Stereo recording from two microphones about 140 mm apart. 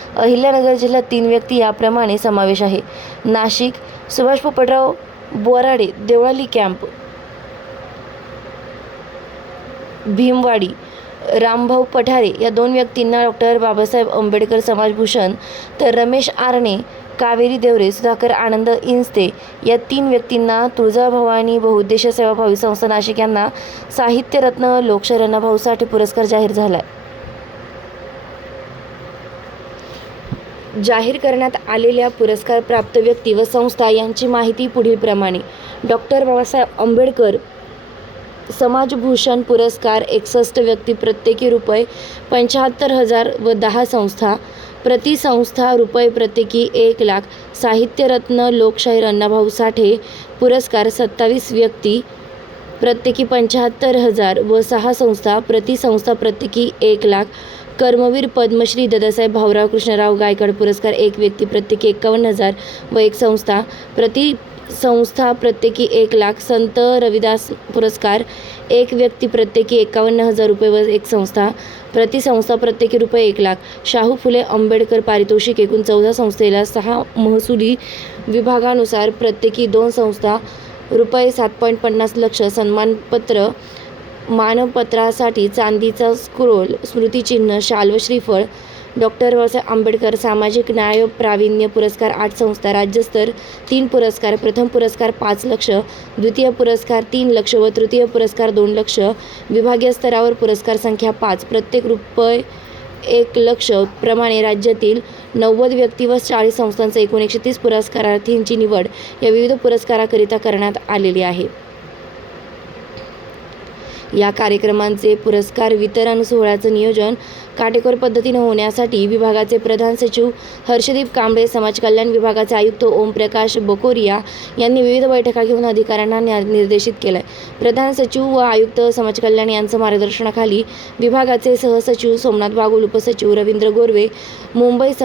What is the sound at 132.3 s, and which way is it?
A woman's voice, 35° right (ahead or behind).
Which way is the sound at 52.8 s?
45° right (ahead or behind).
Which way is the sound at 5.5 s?
50° right (ahead or behind).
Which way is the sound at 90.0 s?
35° right (ahead or behind).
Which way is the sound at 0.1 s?
65° right (ahead or behind).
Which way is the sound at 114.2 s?
40° right (ahead or behind).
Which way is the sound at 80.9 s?
35° right (ahead or behind).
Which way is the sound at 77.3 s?
60° right (ahead or behind).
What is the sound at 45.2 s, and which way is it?
A woman's voice, 40° right (ahead or behind).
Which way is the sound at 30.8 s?
35° right (ahead or behind).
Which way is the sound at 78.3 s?
40° right (ahead or behind).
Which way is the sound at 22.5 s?
75° right (ahead or behind).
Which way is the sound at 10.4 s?
55° right (ahead or behind).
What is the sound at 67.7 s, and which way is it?
A woman's voice, 45° right (ahead or behind).